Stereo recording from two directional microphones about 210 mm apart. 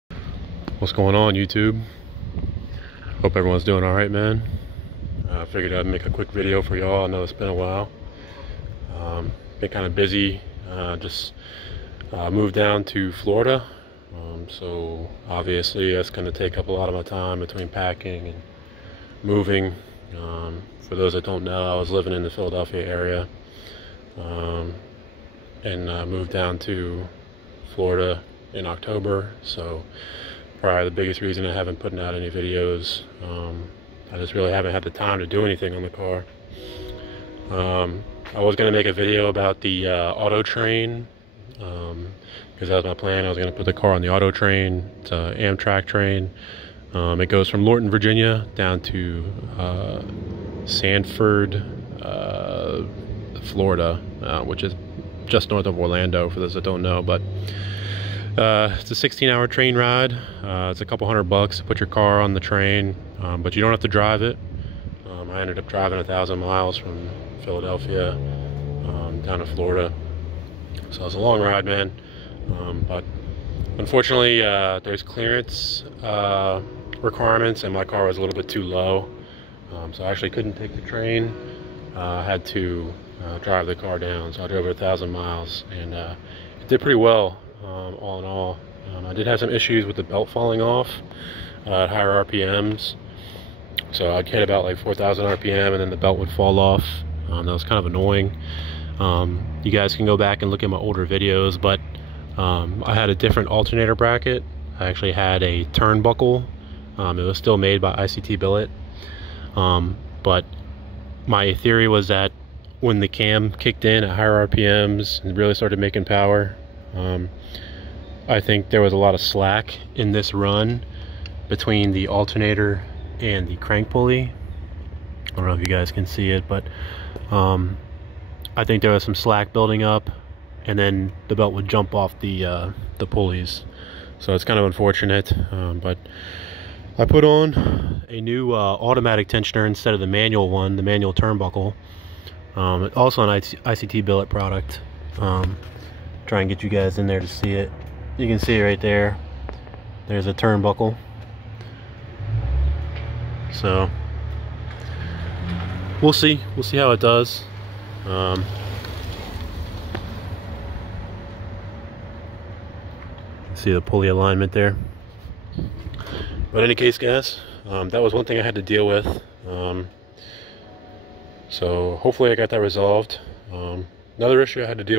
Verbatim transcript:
What's going on, YouTube? Hope everyone's doing all right, man. I uh, figured I'd make a quick video for y'all. I know it's been a while. Um, been kind of busy. Uh, just uh, moved down to Florida, um, so obviously that's going to take up a lot of my time between packing and moving. Um, for those that don't know, I was living in the Philadelphia area, um, and uh, moved down to Florida in October. So probably the biggest reason I haven't put out any videos. Um, I just really haven't had the time to do anything on the car. Um, I was going to make a video about the uh, Auto-Train, um, because that was my plan. I was going to put the car on the Auto-Train. It's an Amtrak train. Um, it goes from Lorton, Virginia down to uh, Sanford, uh, Florida, uh, which is just north of Orlando, for those that don't know. But Uh, it's a sixteen hour train ride. Uh, it's a couple hundred bucks to put your car on the train, um, but you don't have to drive it. Um, I ended up driving a thousand miles from Philadelphia um, down to Florida. So it's a long ride, man. Um, but unfortunately, uh, there's clearance uh, requirements, and my car was a little bit too low. Um, so I actually couldn't take the train. Uh, I had to uh, drive the car down. So I drove it a thousand miles, and uh, it did pretty well. Um, all in all, um, I did have some issues with the belt falling off uh, at higher R P Ms. So I'd hit about like four thousand R P M and then the belt would fall off. Um, that was kind of annoying. Um, you guys can go back and look at my older videos, but um, I had a different alternator bracket. I actually had a turnbuckle. Um, it was still made by I C T Billet. Um, but my theory was that when the cam kicked in at higher R P Ms and really started making power, Um, I think there was a lot of slack in this run between the alternator and the crank pulley. I don't know if you guys can see it, but um, I think there was some slack building up, and then the belt would jump off the uh, the pulleys. So it's kind of unfortunate, um, but I put on a new uh, automatic tensioner instead of the manual one, the manual turnbuckle. Um, also an I C T Billet product. Um, try and get you guys in there to see it. You can see it right there. There's a turnbuckle. So we'll see we'll see how it does. um, see the pulley alignment there. But in any case, guys, um, that was one thing I had to deal with. Um, so hopefully I got that resolved. Um, another issue I had to deal with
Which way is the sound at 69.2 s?
30° right (ahead or behind).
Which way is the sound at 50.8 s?
25° right (ahead or behind).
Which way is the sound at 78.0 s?
50° right (ahead or behind).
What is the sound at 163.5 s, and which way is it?
Speech, 30° right (ahead or behind).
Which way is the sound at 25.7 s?
25° right (ahead or behind).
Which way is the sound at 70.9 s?
30° right (ahead or behind).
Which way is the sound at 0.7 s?
20° right (ahead or behind).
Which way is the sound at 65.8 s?
25° right (ahead or behind).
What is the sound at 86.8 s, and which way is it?
Speech, 25° right (ahead or behind).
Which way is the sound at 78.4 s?
35° right (ahead or behind).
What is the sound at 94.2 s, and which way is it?
Speech, 25° right (ahead or behind).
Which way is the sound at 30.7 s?
30° right (ahead or behind).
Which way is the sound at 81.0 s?
40° right (ahead or behind).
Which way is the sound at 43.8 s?
30° right (ahead or behind).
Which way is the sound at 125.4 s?
25° right (ahead or behind).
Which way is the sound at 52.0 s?
30° right (ahead or behind).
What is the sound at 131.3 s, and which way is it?
Speech, 25° right (ahead or behind).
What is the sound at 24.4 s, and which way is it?
Speech, 30° right (ahead or behind).